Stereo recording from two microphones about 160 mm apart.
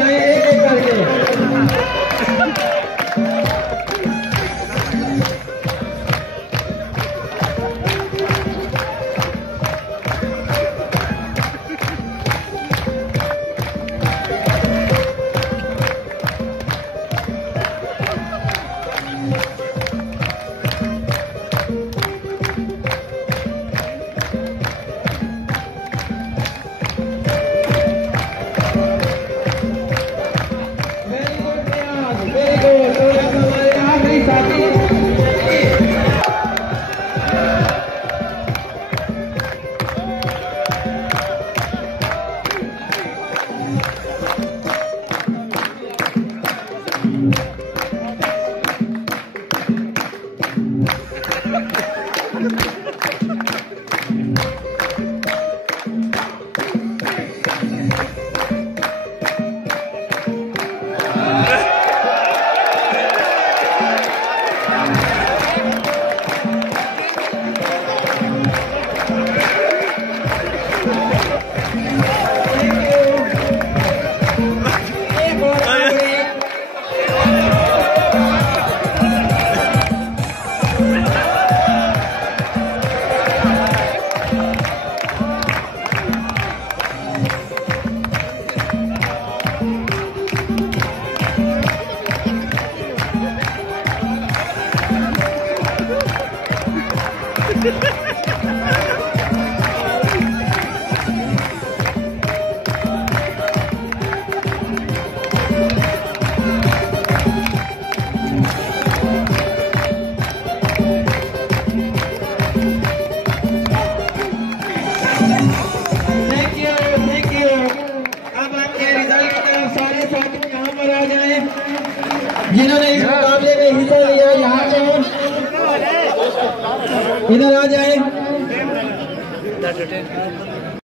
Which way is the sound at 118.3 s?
60° left (ahead or behind).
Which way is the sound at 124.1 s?
30° left (ahead or behind).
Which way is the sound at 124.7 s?
45° left (ahead or behind).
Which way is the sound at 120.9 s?
65° left (ahead or behind).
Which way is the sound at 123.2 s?
35° left (ahead or behind).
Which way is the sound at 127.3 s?
30° left (ahead or behind).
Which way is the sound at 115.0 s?
20° left (ahead or behind).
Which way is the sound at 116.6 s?
40° left (ahead or behind).